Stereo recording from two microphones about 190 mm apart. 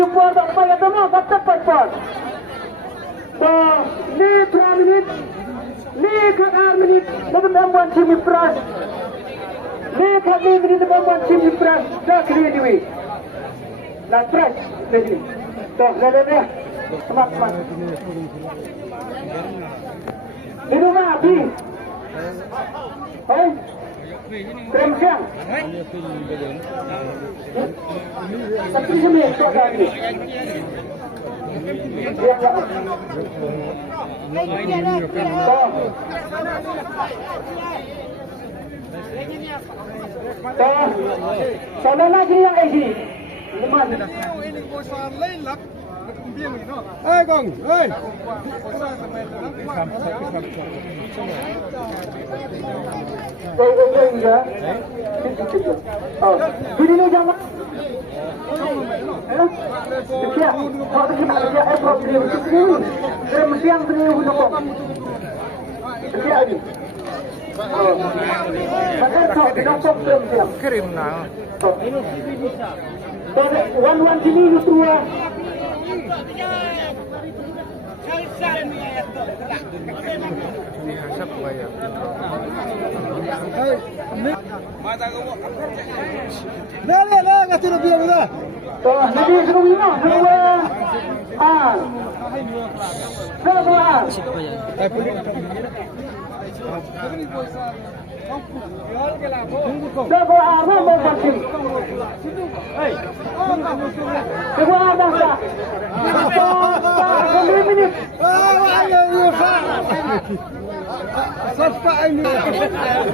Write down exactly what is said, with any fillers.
Support ang pagkata mo, kapsat pagport. So, ni dua minit, ni kakar minit, nagdambuan si Mipras. Ni kakar minit, nagdambuan si Mipras. Dah kreatiwi. Last press, lagi. So, dah dah dah. Semak semak. Di rumah api. Hei, Krem siang. Tapi semua itu lagi. So, so, sana lagi yang isi. Lemas. Hey Gong, hey. Gong gong gong ya. Oh, ini ni jangan. Eh? Siapa? Kau tu cuma dia eh problem itu. Dia mesti yang beri untuk kau. Siapa ni? Oh. Macam kau tidak problem dia. Kirim nak. Oh. So, one one sini lu tua. Dah dah dah kasih rupiah dah. So, nanti sebelum ini, dua, ah, dua. Dua apa mau kasih? Dua apa dah? Lima minit. Sampai ini.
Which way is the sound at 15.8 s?
50° right (ahead or behind).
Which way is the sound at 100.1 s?
35° right (ahead or behind).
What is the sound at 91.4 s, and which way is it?
Chatter, 25° right (ahead or behind).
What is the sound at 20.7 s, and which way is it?
A man's voice, 40° right (ahead or behind).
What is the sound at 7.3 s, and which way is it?
A man's voice, 35° left (ahead or behind).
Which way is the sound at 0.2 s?
30° right (ahead or behind).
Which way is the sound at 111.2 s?
55° right (ahead or behind).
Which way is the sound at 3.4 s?
40° left (ahead or behind).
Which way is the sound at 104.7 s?
30° right (ahead or behind).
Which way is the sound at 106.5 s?
40° right (ahead or behind).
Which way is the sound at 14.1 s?
45° right (ahead or behind).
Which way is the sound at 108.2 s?
40° right (ahead or behind).